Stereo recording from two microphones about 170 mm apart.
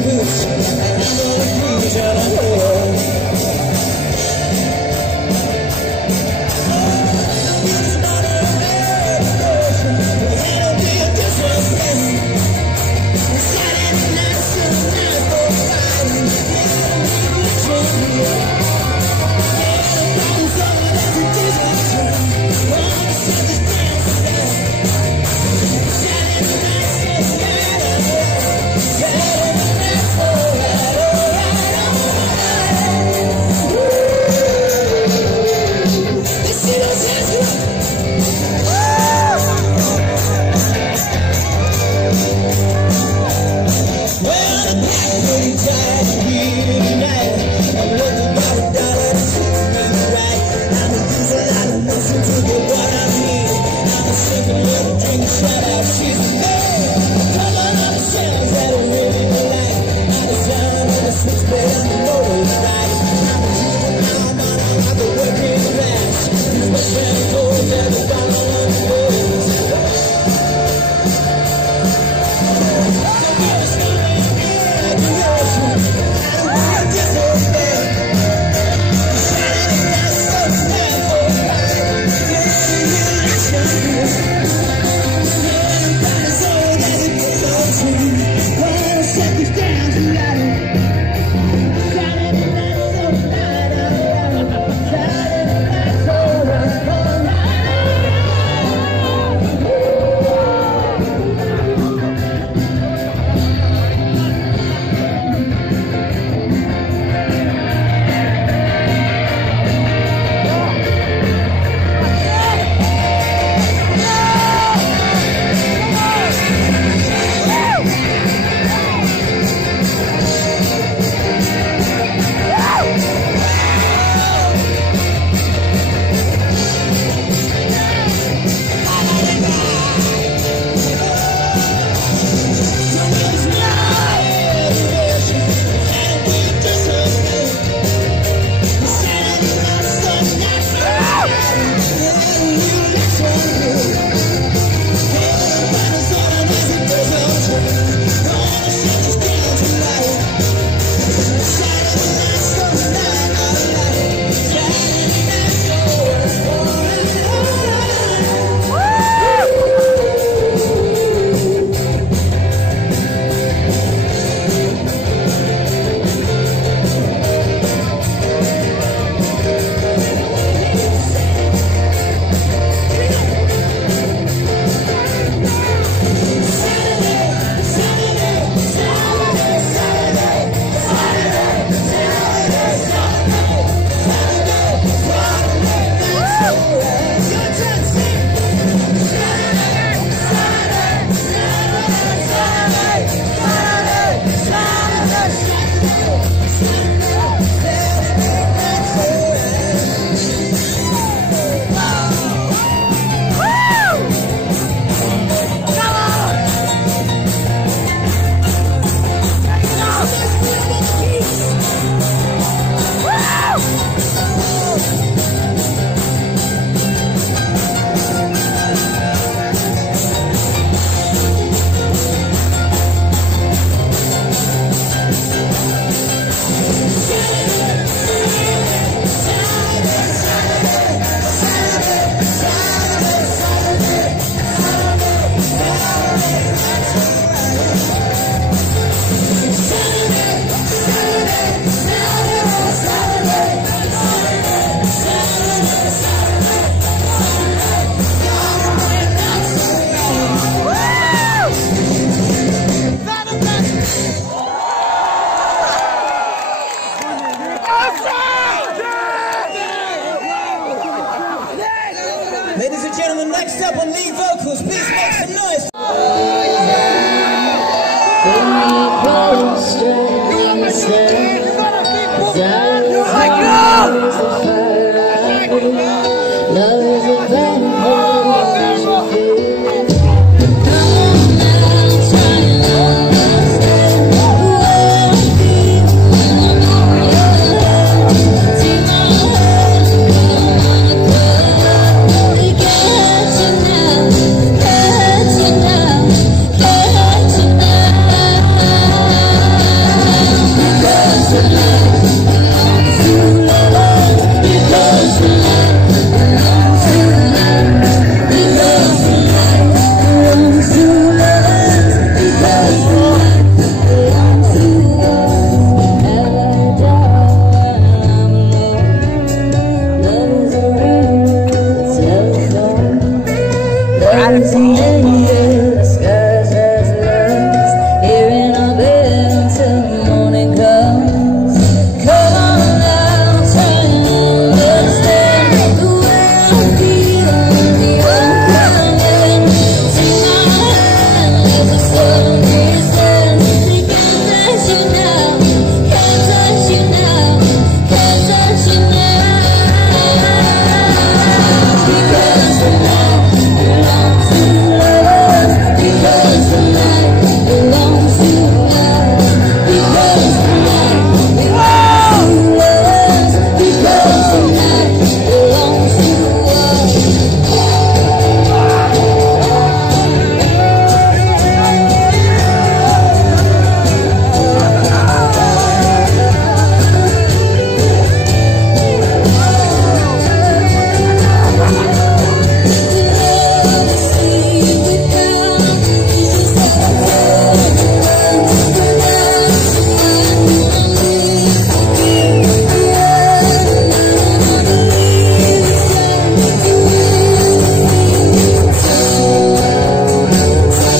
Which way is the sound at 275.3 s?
55° right (ahead or behind).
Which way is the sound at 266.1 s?
75° right (ahead or behind).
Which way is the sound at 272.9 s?
10° right (ahead or behind).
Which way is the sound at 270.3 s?
60° right (ahead or behind).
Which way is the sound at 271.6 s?
20° left (ahead or behind).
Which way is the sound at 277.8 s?
10° left (ahead or behind).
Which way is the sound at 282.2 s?
25° left (ahead or behind).